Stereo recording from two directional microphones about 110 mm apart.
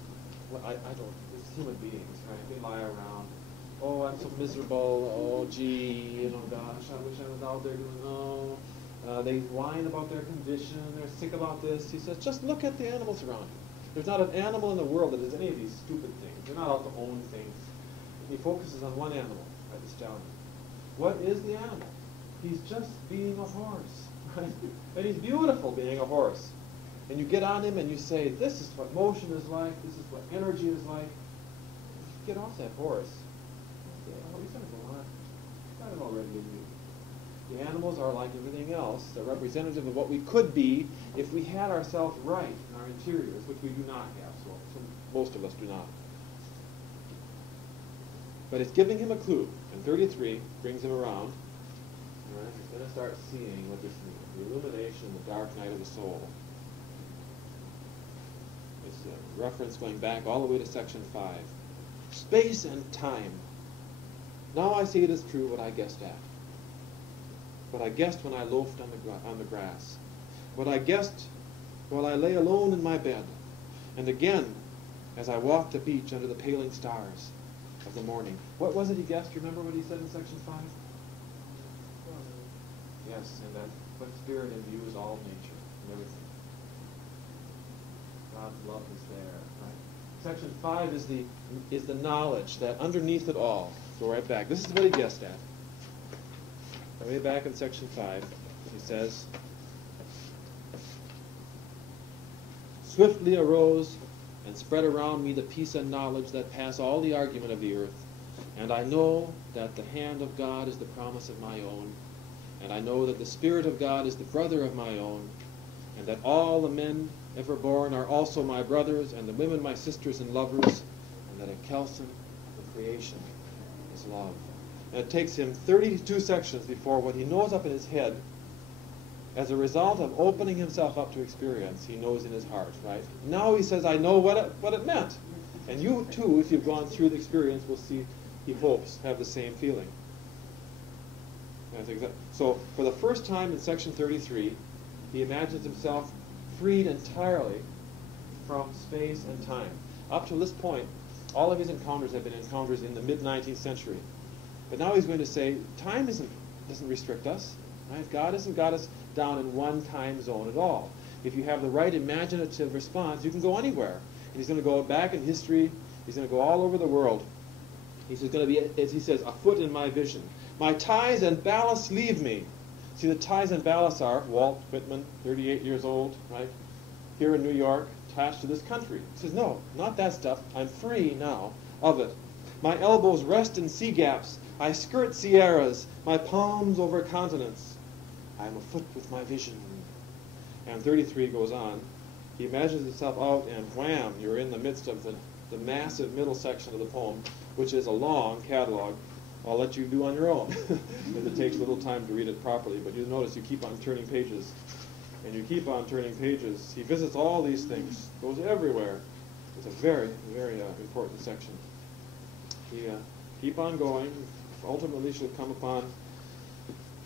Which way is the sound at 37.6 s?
35° right (ahead or behind).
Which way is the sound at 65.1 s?
35° right (ahead or behind).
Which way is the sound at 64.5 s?
35° right (ahead or behind).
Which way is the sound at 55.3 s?
35° right (ahead or behind).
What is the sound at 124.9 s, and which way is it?
Speech, 30° right (ahead or behind).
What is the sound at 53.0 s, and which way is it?
Speech, 30° right (ahead or behind).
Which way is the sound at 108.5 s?
30° right (ahead or behind).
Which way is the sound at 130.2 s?
30° right (ahead or behind).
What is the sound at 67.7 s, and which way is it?
A man's voice, 30° right (ahead or behind).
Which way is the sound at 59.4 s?
35° right (ahead or behind).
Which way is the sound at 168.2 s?
30° right (ahead or behind).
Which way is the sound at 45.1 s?
35° right (ahead or behind).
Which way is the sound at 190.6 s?
30° right (ahead or behind).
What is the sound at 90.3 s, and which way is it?
A man's voice, 30° right (ahead or behind).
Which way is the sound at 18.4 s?
35° right (ahead or behind).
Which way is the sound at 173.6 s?
30° right (ahead or behind).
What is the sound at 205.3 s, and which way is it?
Speech, 30° right (ahead or behind).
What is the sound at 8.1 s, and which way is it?
Speech, 30° right (ahead or behind).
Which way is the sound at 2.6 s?
35° right (ahead or behind).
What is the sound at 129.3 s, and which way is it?
Speech, 30° right (ahead or behind).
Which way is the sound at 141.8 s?
35° right (ahead or behind).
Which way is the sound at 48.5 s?
30° right (ahead or behind).